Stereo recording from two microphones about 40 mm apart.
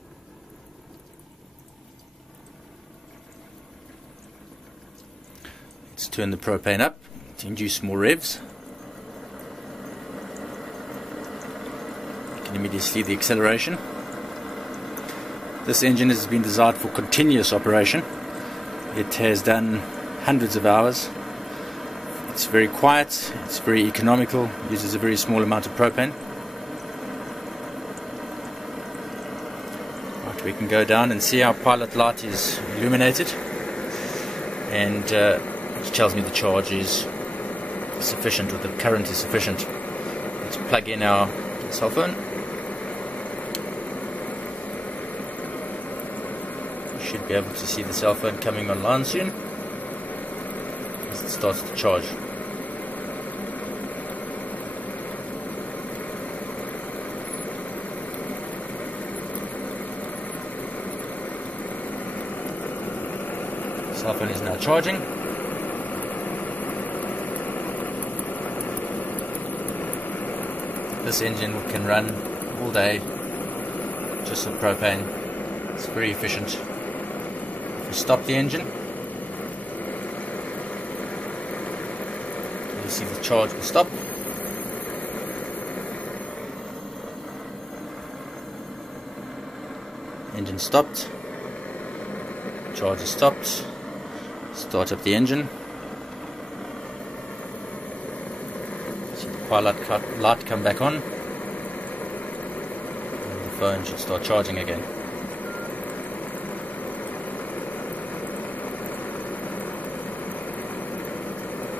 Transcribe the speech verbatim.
Let's turn the propane up to induce more revs. You can immediately see the acceleration. This engine has been designed for continuous operation. It has done hundreds of hours. It's very quiet, it's very economical, uses a very small amount of propane. Right, we can go down and see our pilot light is illuminated, and uh, it tells me the charge is sufficient, or the current is sufficient. Let's plug in our cell phone. You should be able to see the cell phone coming online soon as it starts to charge. Cell phone is now charging. This engine can run all day just on propane. It's very efficient. If we stop the engine, you'll see the charge will stop. Engine stopped. Charge is stopped. Start up the engine. See the pilot light come back on. And the phone should start charging again.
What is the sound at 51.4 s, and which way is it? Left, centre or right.
Speech, centre.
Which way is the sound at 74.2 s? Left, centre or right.
Centre.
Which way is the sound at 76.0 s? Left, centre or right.
Centre.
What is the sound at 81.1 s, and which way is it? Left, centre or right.
Vehicle, left.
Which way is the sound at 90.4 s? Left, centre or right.
Centre.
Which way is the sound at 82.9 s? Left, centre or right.
Centre.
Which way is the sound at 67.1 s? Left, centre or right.
Left.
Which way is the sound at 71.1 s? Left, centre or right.
Centre.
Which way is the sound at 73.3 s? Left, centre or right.
Left.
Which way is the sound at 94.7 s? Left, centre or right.
Centre.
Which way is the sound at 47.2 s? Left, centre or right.
Centre.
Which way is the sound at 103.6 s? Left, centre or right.
Centre.